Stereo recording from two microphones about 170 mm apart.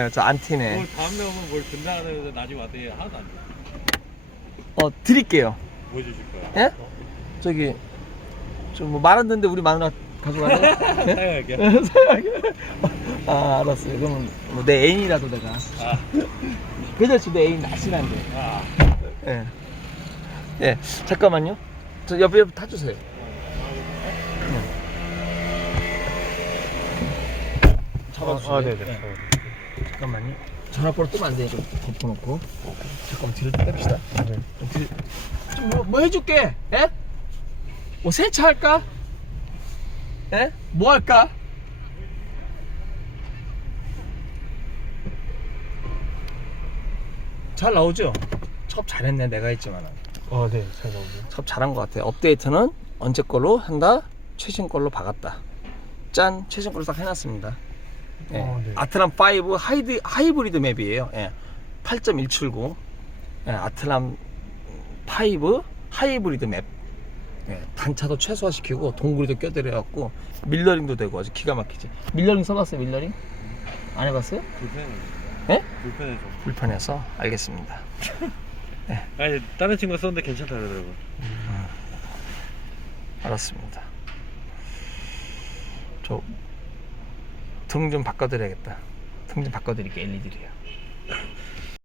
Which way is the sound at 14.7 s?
15° left (ahead or behind).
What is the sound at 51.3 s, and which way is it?
Speech, 20° left (ahead or behind).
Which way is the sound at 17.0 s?
40° left (ahead or behind).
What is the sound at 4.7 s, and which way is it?
A man's voice, 25° left (ahead or behind).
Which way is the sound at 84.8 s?
15° left (ahead or behind).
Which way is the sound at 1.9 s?
60° left (ahead or behind).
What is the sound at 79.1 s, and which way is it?
Speech, 45° left (ahead or behind).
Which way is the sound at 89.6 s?
30° left (ahead or behind).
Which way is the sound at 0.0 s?
15° left (ahead or behind).